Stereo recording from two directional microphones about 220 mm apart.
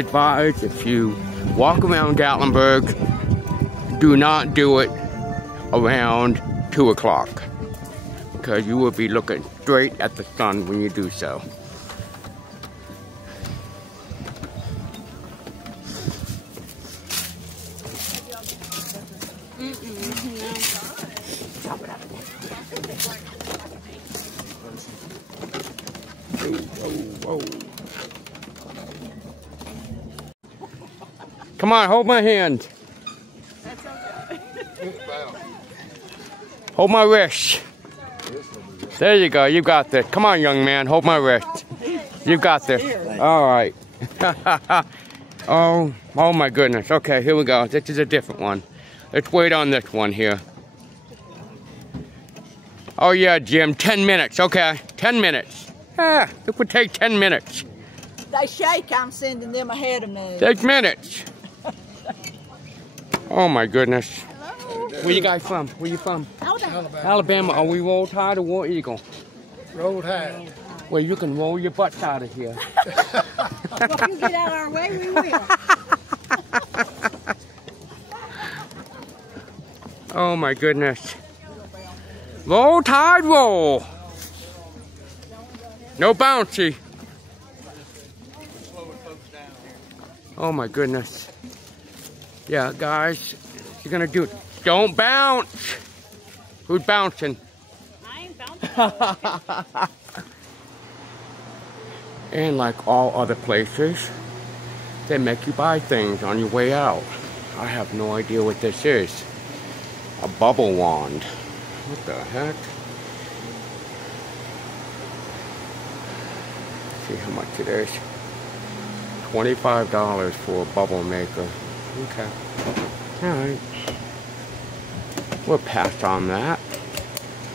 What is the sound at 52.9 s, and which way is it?
Speech, centre (ahead or behind).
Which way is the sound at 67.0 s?
25° left (ahead or behind).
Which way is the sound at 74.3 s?
40° left (ahead or behind).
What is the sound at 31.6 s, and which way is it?
Speech, 5° right (ahead or behind).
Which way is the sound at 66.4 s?
55° left (ahead or behind).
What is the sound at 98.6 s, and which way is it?
Speech, 15° left (ahead or behind).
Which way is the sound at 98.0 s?
5° left (ahead or behind).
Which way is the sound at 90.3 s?
5° left (ahead or behind).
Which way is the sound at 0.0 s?
10° left (ahead or behind).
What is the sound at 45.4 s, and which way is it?
Speech, 10° right (ahead or behind).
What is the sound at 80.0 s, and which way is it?
Speech, 5° left (ahead or behind).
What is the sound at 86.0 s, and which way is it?
A man's voice, centre (ahead or behind).